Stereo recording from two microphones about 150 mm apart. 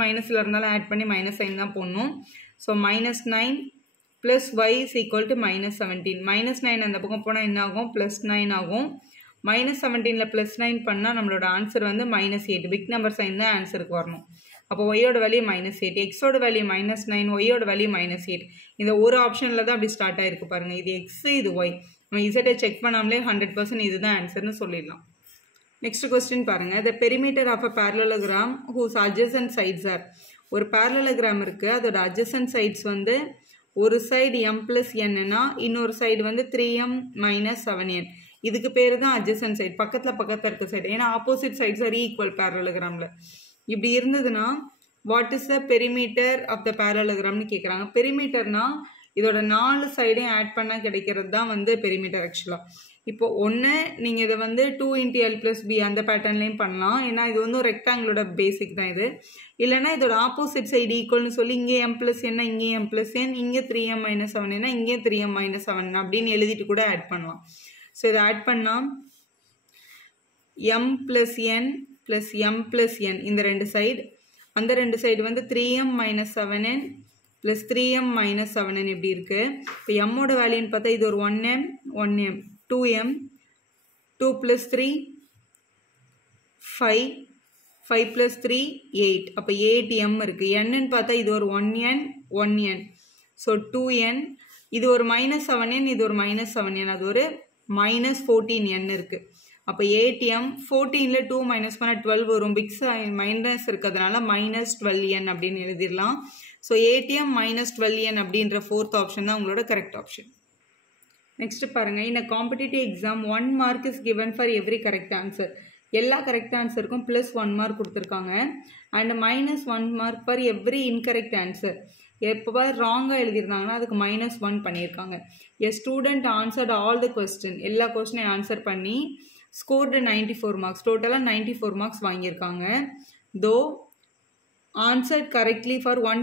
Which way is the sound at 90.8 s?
45° left (ahead or behind).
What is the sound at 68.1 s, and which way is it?
Speech, 45° left (ahead or behind).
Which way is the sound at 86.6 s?
40° left (ahead or behind).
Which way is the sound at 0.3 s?
35° left (ahead or behind).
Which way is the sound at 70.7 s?
45° left (ahead or behind).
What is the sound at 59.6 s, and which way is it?
Speech, 45° left (ahead or behind).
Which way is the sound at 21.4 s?
40° left (ahead or behind).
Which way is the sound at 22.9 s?
45° left (ahead or behind).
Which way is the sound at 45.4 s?
45° left (ahead or behind).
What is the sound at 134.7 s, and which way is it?
Speech, 45° left (ahead or behind).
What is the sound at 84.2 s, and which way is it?
Speech, 45° left (ahead or behind).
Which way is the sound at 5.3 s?
40° left (ahead or behind).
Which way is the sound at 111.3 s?
40° left (ahead or behind).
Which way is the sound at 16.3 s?
45° left (ahead or behind).